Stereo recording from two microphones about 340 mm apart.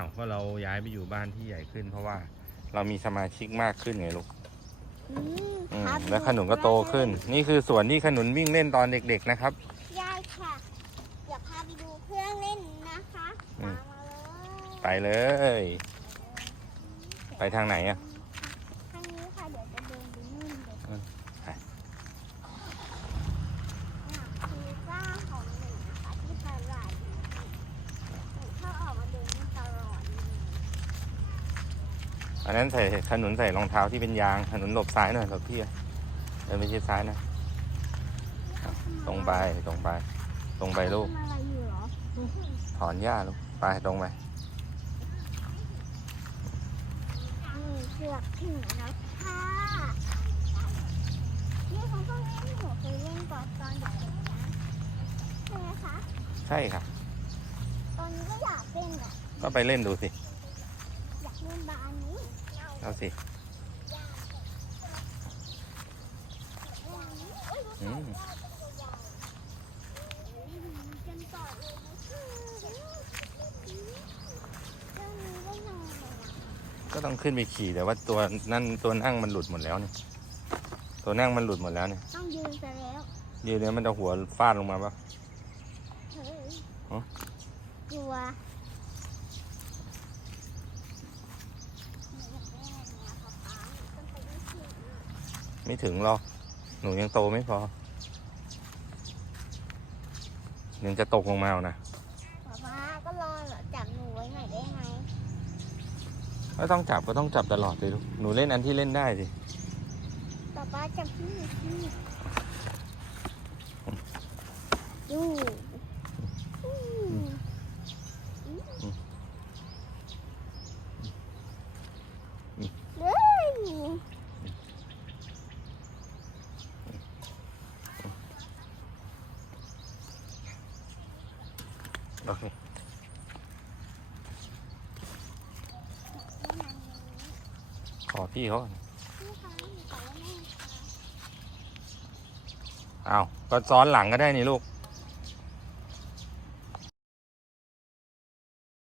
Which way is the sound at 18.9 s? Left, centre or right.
Centre.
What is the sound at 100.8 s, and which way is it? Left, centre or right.
Speech, centre.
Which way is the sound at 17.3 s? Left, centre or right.
Centre.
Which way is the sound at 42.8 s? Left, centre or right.
Centre.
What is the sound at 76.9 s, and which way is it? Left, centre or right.
Speech, centre.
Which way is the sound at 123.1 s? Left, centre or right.
Centre.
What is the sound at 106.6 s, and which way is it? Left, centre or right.
Speech, centre.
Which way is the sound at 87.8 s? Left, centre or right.
Centre.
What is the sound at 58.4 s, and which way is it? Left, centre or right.
Speech, centre.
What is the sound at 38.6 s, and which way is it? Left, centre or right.
Speech, centre.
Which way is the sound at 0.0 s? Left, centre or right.
Centre.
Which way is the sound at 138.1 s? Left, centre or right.
Centre.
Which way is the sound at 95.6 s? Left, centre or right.
Centre.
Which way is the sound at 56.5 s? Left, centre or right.
Centre.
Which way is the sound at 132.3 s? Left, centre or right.
Left.